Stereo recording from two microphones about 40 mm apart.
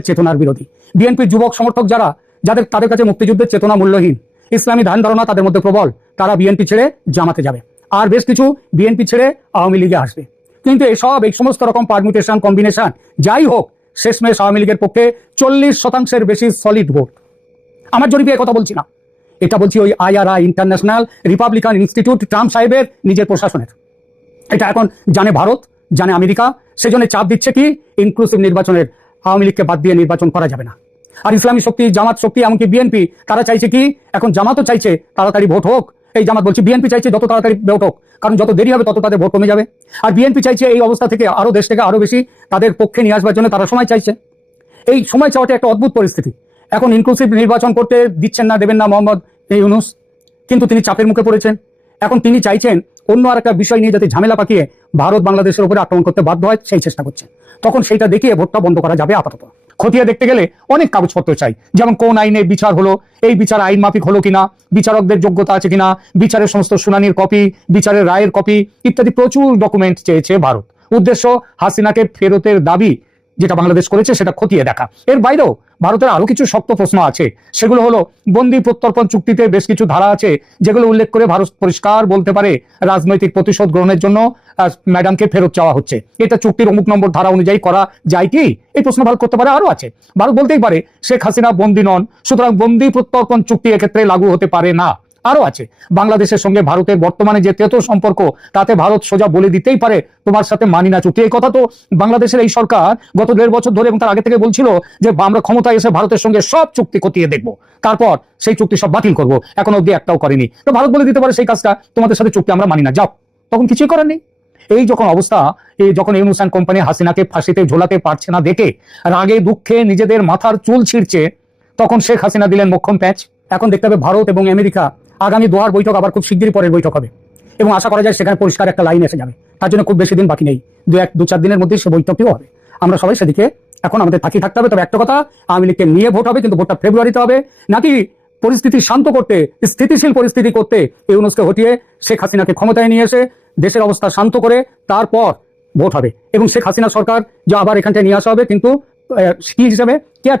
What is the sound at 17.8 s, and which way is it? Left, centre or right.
Speech, left.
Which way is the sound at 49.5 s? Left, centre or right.
Left.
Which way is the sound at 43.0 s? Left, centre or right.
Left.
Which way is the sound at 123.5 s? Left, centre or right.
Left.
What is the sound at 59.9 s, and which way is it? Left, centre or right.
Speech, centre.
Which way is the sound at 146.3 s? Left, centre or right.
Left.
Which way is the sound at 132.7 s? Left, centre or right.
Left.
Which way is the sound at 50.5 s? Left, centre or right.
Left.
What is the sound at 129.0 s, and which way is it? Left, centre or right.
Speech, left.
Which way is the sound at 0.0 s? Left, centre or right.
Left.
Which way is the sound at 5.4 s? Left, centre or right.
Left.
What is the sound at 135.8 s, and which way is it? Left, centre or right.
Speech, left.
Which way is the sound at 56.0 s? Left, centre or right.
Left.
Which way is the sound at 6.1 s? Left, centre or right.
Left.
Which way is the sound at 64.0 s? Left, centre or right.
Centre.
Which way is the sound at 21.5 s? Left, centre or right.
Left.